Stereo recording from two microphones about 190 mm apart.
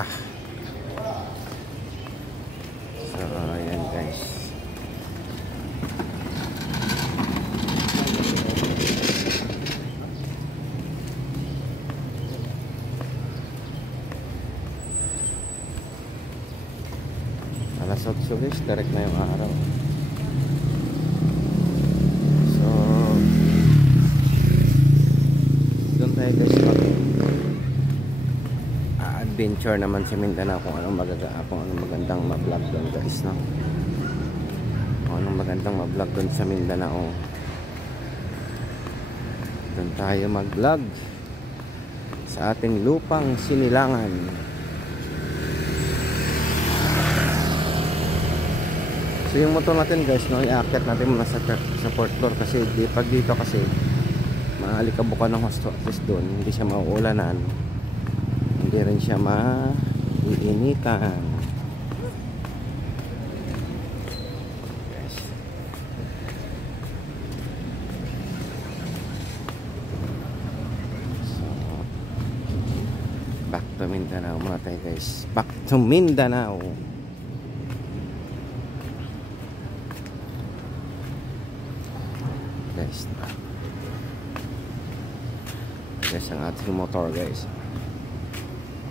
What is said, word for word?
So, ayan guys. Alas otso guys, direct na yung araw. So, doon tayo guys mag adventure naman sa Mindanao kung anong magaga kung anong magandang ma-vlog doon guys, no? Kung anong magandang ma-vlog doon sa Mindanao, doon tayo mag-vlog sa ating lupang sinilangan. So yung motor natin guys, no, i-akit natin muna sa, sa port floor kasi di, pag dito kasi maalikabukan ng host office doon, hindi siya mauulanan, hindi rin siya maiinitan. Yes. So back to Mindanao muna tayo guys, back to Mindanao. Guys, guys ang ating motor guys.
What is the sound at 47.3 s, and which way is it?
Vehicle, 25° right (ahead or behind).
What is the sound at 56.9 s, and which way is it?
Speech, 10° left (ahead or behind).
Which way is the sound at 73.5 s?
10° left (ahead or behind).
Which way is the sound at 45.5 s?
60° left (ahead or behind).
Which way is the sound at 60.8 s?
25° left (ahead or behind).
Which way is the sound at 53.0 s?
15° left (ahead or behind).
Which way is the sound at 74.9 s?
15° left (ahead or behind).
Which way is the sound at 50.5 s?
15° left (ahead or behind).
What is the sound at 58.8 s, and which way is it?
Speech, 25° left (ahead or behind).